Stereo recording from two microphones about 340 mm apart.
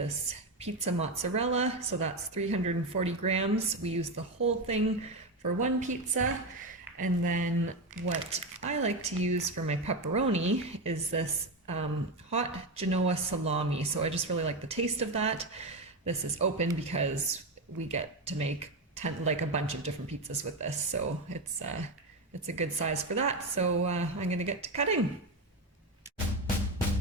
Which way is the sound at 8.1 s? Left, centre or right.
Centre.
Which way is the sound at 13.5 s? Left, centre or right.
Centre.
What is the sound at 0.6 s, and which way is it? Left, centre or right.
Speech, centre.